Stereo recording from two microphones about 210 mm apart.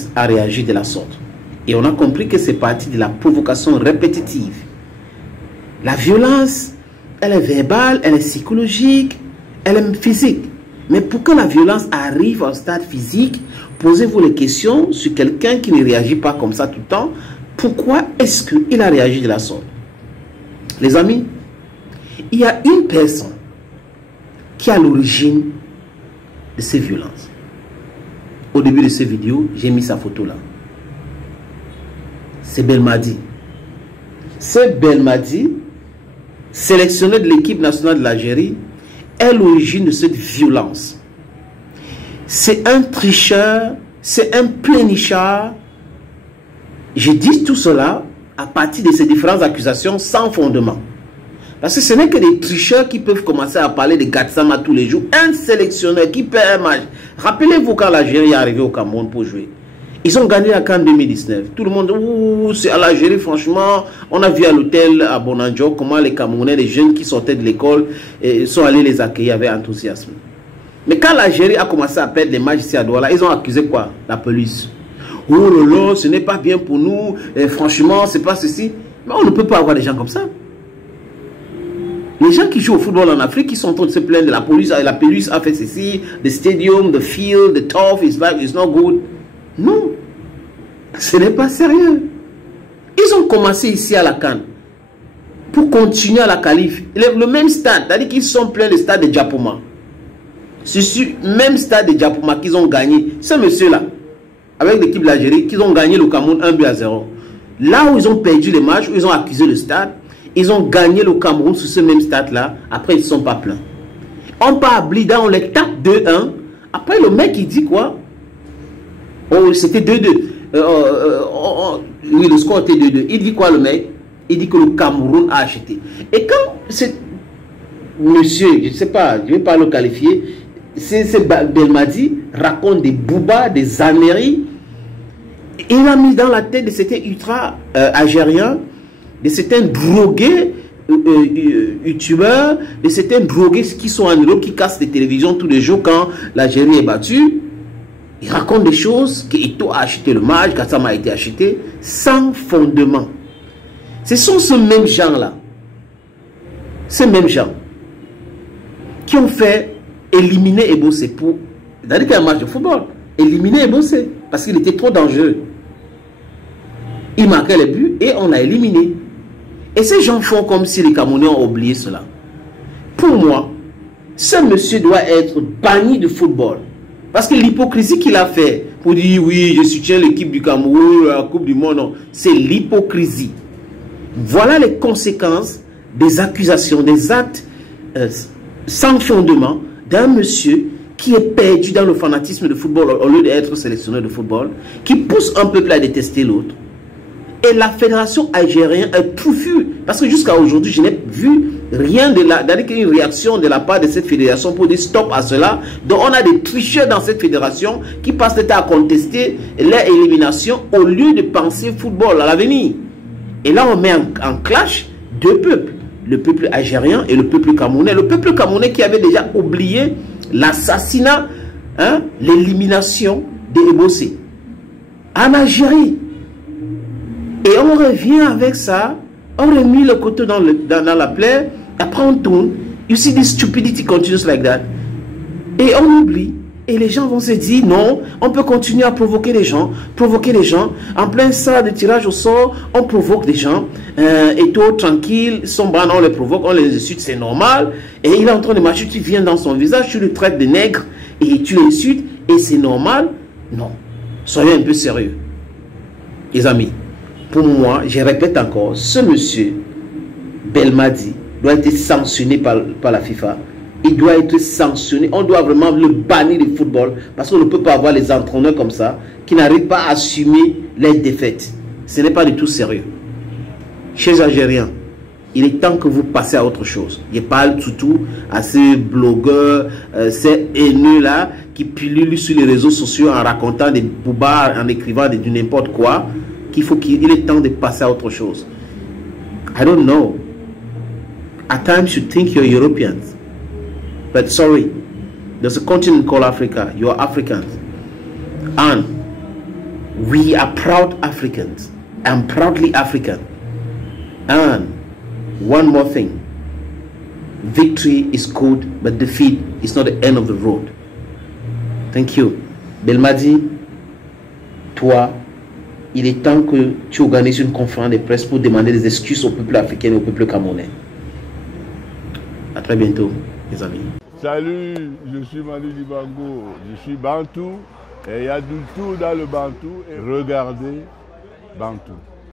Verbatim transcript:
a réagi de la sorte. Et on a compris que c'est parti de la provocation répétitive. La violence, elle est verbale, elle est psychologique, elle est physique. Mais pour que la violence arrive au stade physique, posez-vous les questions sur quelqu'un qui ne réagit pas comme ça tout le temps. Pourquoi est-ce qu'il a réagi de la sorte? Les amis, il y a une personne qui est à l'origine de ces violences. Au début de cette vidéo, j'ai mis sa photo là. C'est Belmadi. C'est Belmadi, sélectionneur de l'équipe nationale de l'Algérie, est l'origine de cette violence. C'est un tricheur, c'est un plénichard. Je dis tout cela à partir de ces différentes accusations sans fondement. Parce que ce n'est que des tricheurs qui peuvent commencer à parler de Gatsama tous les jours. Un sélectionneur qui perd un match. Rappelez-vous quand l'Algérie est arrivée au Cameroun pour jouer. Ils ont gagné la CAN deux mille dix-neuf. Tout le monde, ouh, c'est à l'Algérie, franchement. On a vu à l'hôtel à Bonanjo comment les Camerounais, les jeunes qui sortaient de l'école, sont allés les accueillir avec enthousiasme. Mais quand l'Algérie a commencé à perdre les matchs ici à Douala, ils ont accusé quoi? La police. Oh là là, ce n'est pas bien pour nous. Et franchement, c'est pas ceci. Mais on ne peut pas avoir des gens comme ça. Les gens qui jouent au football en Afrique, qui sont en train de se plaindre de la police, la police a fait ceci, the stadium, the field, the turf, is like, it's not good. Non, ce n'est pas sérieux. Ils ont commencé ici à la CAN pour continuer à la qualif. Le, le même stade, c'est-à-dire qu'ils sont pleins de stade de Diapoma. C'est sur le même stade de Diapoma qu'ils ont gagné. Ce monsieur-là, avec l'équipe de l'Algérie, qu'ils ont gagné le Cameroun un but à zéro. Là où ils ont perdu les matchs, où ils ont accusé le stade, ils ont gagné le Cameroun sur ce même stade-là. Après, ils ne sont pas pleins. On part à Blida, on les tape deux un. Après, le mec, il dit quoi? Oh, c'était deux deux. Euh, euh, oh, oh, oui, le score était deux deux. Il dit quoi, le mec? Il dit que le Cameroun a acheté. Et quand c'est monsieur, je ne sais pas, je ne vais pas le qualifier, c'est Belmadi raconte des boubas, des âneries. Il a mis dans la tête de certains ultra euh, algériens, de certains drogués, euh, euh, youtubeurs, de certains drogués qui sont en Europe, qui cassent les télévisions tous les jours quand l'Algérie est battue. Il raconte des choses, que Eto'o a acheté le match, Gatsama a été acheté, sans fondement. Ce sont ces mêmes gens-là, ces mêmes gens, qui ont fait éliminer Ebossé pour, dans un match de football, éliminer Ebossé, parce qu'il était trop dangereux. Il marquait les buts et on l'a éliminé. Et ces gens font comme si les Camerounais ont oublié cela. Pour moi, ce monsieur doit être banni de football. Parce que l'hypocrisie qu'il a fait pour dire oui, je soutiens l'équipe du Cameroun, la Coupe du Monde, c'est l'hypocrisie. Voilà les conséquences des accusations, des actes euh, sans fondement d'un monsieur qui est perdu dans le fanatisme de football au lieu d'être sélectionneur de football, qui pousse un peuple à détester l'autre. Et la fédération algérienne est touffue. Parce que jusqu'à aujourd'hui, je n'ai vu rien de la, une réaction de la part de cette fédération pour dire stop à cela. Donc on a des tricheurs dans cette fédération qui passent le temps à contester leur élimination au lieu de penser football à l'avenir. Et là on met en, en clash deux peuples. Le peuple algérien et le peuple camerounais. Le peuple camerounais qui avait déjà oublié l'assassinat, hein, l'élimination des Ebossé en Algérie. Et on revient avec ça, on remet le couteau dans, le, dans, dans la plaie, après on tourne, you see this stupidity continues like that. Et on oublie, et les gens vont se dire, non, on peut continuer à provoquer les gens, provoquer les gens, en plein ça de tirage au sort, on provoque des gens, euh, et tout tranquille, son bras, on les provoque, on les insulte, c'est normal, et il est en train de marcher, tu viens dans son visage, tu le traites de nègre, et tu l'insultes, et c'est normal. Non, soyez un peu sérieux, les amis. Pour moi, je répète encore, ce monsieur, Belmadi, doit être sanctionné par, par la FIFA. Il doit être sanctionné. On doit vraiment le bannir du football. Parce qu'on ne peut pas avoir les entraîneurs comme ça, qui n'arrivent pas à assumer les défaites. Ce n'est pas du tout sérieux. Chers Algériens, il est temps que vous passez à autre chose. Je parle surtout à ces blogueurs, euh, ces haineux-là, qui pullulent sur les réseaux sociaux en racontant des boubards, en écrivant du n'importe quoi. Qu'il faut qu'il est temps de passer à autre chose. I don't know. At times you think you're Europeans. But sorry, there's a continent called Africa. You're Africans. And we are proud Africans. I'm proudly African. And one more thing. Victory is good, but defeat is not the end of the road. Thank you. Belmadi, toi, il est temps que tu organises une conférence de presse pour demander des excuses au peuple africain et au peuple camerounais. A très bientôt, les amis. Salut, je suis Manu Dibango, je suis Bantou et il y a du tout dans le Bantou et regardez Bantou.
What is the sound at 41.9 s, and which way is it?
A man's voice, 10° left (ahead or behind).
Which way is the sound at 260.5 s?
5° left (ahead or behind).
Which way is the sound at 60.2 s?
10° left (ahead or behind).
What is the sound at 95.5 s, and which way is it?
A man's voice, 15° left (ahead or behind).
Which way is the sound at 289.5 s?
10° left (ahead or behind).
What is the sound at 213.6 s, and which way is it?
A man's voice, 10° left (ahead or behind).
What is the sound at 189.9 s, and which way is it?
Speech, 10° left (ahead or behind).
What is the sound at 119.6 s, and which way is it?
A man's voice, 15° left (ahead or behind).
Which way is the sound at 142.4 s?
15° left (ahead or behind).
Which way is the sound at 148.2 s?
15° left (ahead or behind).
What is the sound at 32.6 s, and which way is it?
A man's voice, 10° left (ahead or behind).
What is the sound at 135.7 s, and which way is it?
A man's voice, 10° left (ahead or behind).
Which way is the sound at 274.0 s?
10° left (ahead or behind).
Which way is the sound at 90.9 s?
15° left (ahead or behind).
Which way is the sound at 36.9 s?
10° left (ahead or behind).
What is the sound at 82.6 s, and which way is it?
Speech, 15° left (ahead or behind).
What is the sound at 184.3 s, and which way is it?
A man's voice, 10° left (ahead or behind).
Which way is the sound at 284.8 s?
10° left (ahead or behind).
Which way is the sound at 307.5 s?
10° left (ahead or behind).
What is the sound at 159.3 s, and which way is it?
A man's voice, 10° left (ahead or behind).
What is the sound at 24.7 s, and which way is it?
A man's voice, 15° left (ahead or behind).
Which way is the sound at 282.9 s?
5° left (ahead or behind).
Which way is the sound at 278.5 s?
5° left (ahead or behind).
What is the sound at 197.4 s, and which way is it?
Speech, 10° left (ahead or behind).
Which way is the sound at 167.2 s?
15° left (ahead or behind).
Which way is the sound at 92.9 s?
15° left (ahead or behind).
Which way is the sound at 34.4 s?
10° left (ahead or behind).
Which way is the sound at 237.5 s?
10° left (ahead or behind).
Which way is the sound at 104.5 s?
15° left (ahead or behind).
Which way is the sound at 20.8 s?
15° left (ahead or behind).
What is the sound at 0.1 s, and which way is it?
Speech, 10° left (ahead or behind).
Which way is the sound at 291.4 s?
10° left (ahead or behind).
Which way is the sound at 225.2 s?
10° left (ahead or behind).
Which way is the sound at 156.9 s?
10° left (ahead or behind).